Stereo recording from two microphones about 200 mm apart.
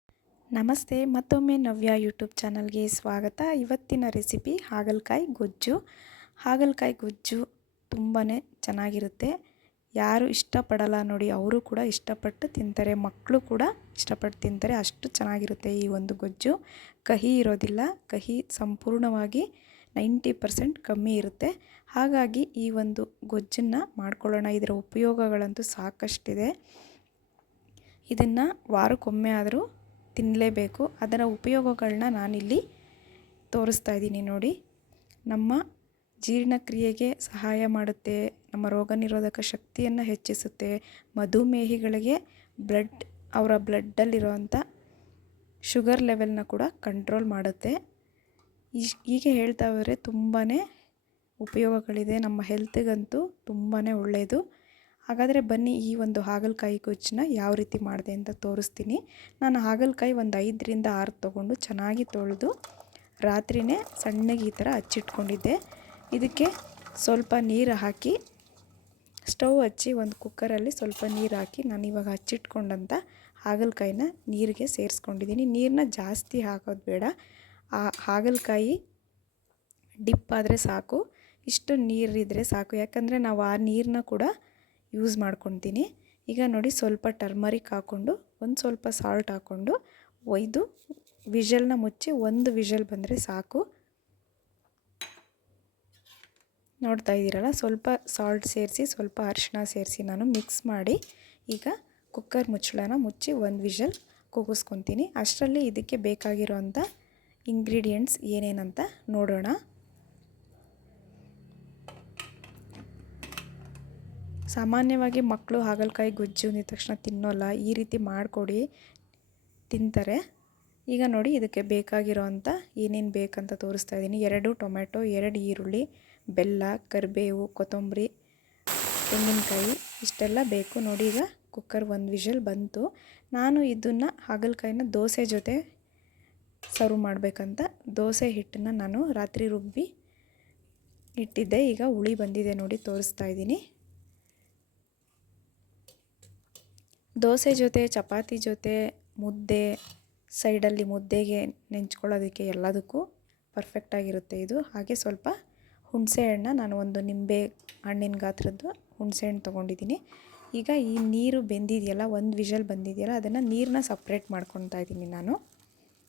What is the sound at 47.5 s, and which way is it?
A woman's voice, 45° left (ahead or behind).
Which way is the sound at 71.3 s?
45° left (ahead or behind).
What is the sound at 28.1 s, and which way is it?
Speech, 45° left (ahead or behind).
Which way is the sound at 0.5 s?
50° left (ahead or behind).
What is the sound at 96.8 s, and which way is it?
Speech, 45° left (ahead or behind).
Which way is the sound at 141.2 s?
45° left (ahead or behind).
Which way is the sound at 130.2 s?
45° left (ahead or behind).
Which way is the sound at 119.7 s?
45° left (ahead or behind).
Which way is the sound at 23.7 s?
45° left (ahead or behind).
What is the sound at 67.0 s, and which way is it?
A woman's voice, 45° left (ahead or behind).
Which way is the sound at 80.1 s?
45° left (ahead or behind).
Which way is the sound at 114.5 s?
45° left (ahead or behind).